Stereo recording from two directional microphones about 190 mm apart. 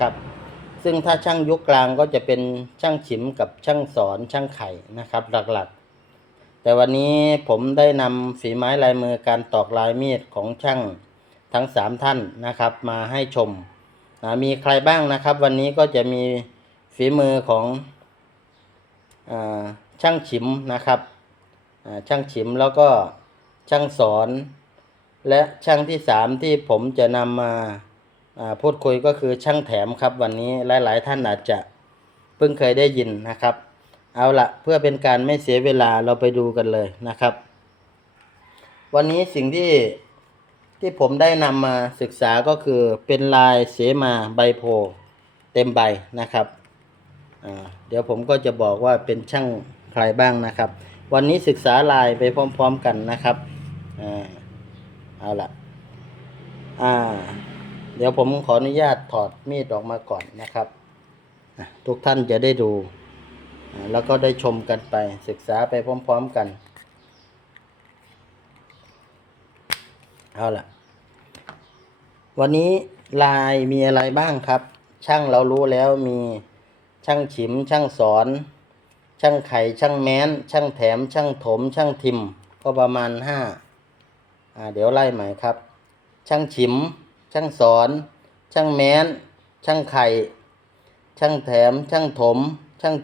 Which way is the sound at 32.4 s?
5° left (ahead or behind).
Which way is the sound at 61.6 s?
15° right (ahead or behind).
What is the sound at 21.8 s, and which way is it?
Speech, 25° right (ahead or behind).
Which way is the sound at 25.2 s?
5° left (ahead or behind).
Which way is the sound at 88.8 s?
20° right (ahead or behind).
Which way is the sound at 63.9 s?
10° right (ahead or behind).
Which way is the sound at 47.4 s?
5° left (ahead or behind).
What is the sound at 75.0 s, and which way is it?
Speech, 5° left (ahead or behind).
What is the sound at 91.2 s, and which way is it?
Speech, 20° right (ahead or behind).